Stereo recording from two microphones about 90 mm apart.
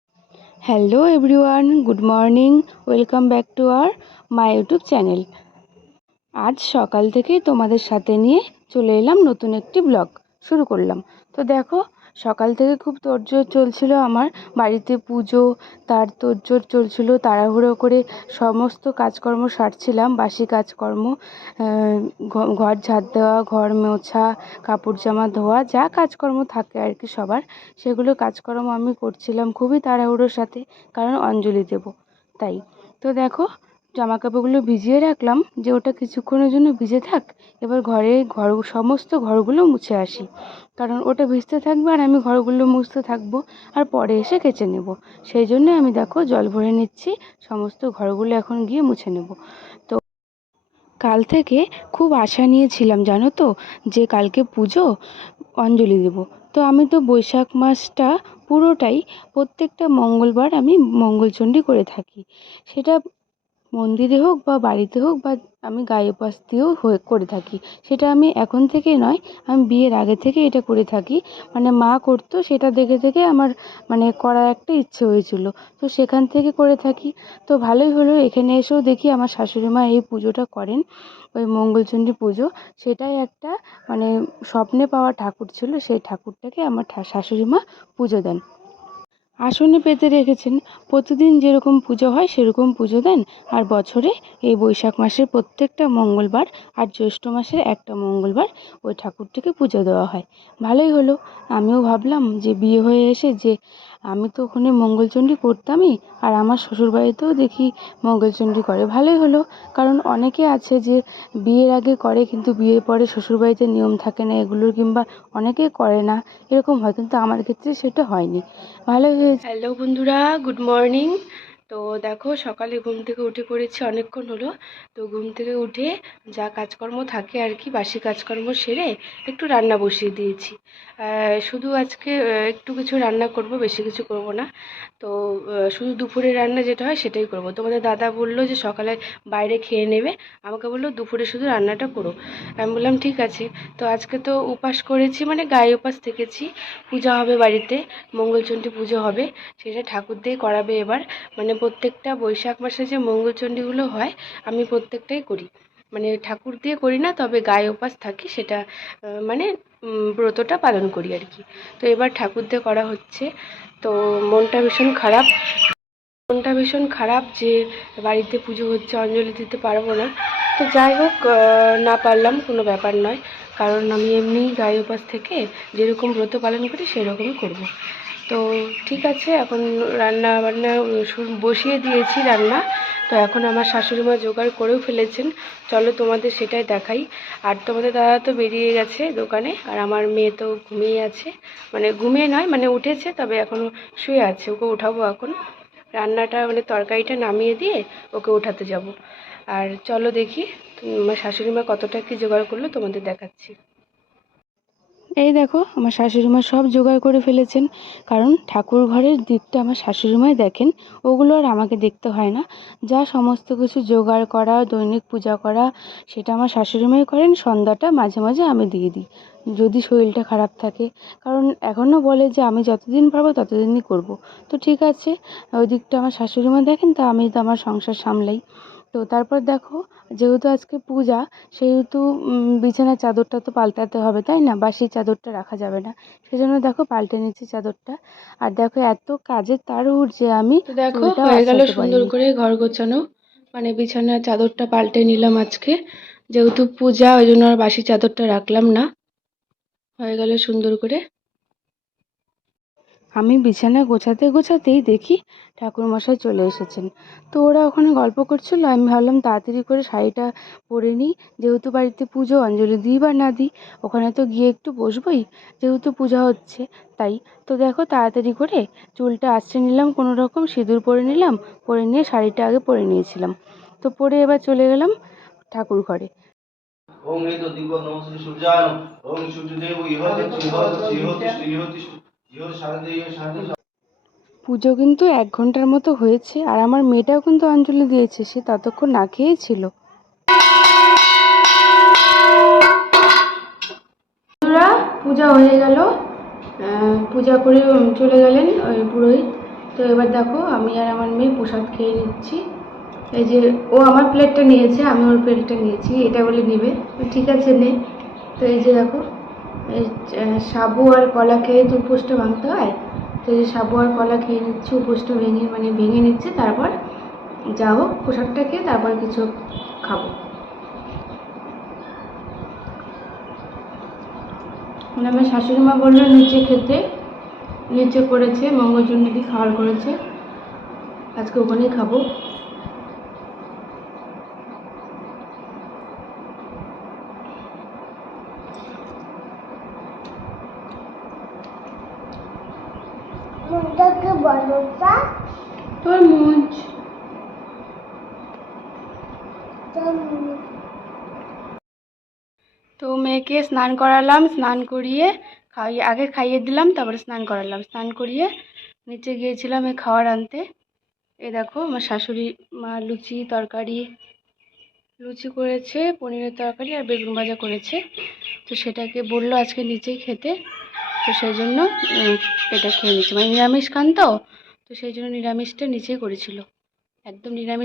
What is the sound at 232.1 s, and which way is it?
Speech, 20° left (ahead or behind).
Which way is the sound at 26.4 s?
35° left (ahead or behind).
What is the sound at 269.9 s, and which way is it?
Speech, 5° left (ahead or behind).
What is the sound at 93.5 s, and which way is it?
Speech, 90° left.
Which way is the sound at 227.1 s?
50° left (ahead or behind).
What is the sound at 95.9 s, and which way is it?
Speech, 60° left (ahead or behind).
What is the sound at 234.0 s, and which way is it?
A woman's voice, 40° left (ahead or behind).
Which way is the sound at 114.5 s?
35° left (ahead or behind).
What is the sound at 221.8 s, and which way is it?
A woman's voice, 30° left (ahead or behind).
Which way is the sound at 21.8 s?
25° left (ahead or behind).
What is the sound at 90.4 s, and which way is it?
Speech, 90° left.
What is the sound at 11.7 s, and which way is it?
Speech, 20° left (ahead or behind).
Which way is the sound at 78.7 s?
50° left (ahead or behind).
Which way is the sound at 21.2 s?
40° left (ahead or behind).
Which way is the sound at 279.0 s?
45° right (ahead or behind).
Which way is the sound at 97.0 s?
90° left.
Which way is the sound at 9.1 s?
50° left (ahead or behind).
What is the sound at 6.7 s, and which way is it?
Speech, 90° left.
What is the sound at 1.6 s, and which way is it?
A woman's voice, 90° left.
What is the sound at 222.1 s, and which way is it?
Speech, 60° left (ahead or behind).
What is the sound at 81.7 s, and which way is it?
Speech, 40° left (ahead or behind).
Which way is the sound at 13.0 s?
35° left (ahead or behind).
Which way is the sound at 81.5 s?
20° left (ahead or behind).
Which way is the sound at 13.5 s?
45° left (ahead or behind).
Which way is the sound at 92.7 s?
70° left (ahead or behind).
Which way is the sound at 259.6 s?
45° left (ahead or behind).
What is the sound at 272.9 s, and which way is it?
Speech, 20° left (ahead or behind).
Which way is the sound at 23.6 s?
20° left (ahead or behind).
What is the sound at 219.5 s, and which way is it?
Speech, 55° left (ahead or behind).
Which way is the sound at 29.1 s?
30° left (ahead or behind).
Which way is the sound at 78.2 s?
55° left (ahead or behind).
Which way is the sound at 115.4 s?
35° left (ahead or behind).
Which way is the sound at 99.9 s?
55° left (ahead or behind).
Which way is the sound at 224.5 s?
65° left (ahead or behind).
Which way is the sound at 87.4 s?
45° left (ahead or behind).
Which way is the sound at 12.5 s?
45° left (ahead or behind).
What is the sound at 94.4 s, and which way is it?
Speech, 90° left.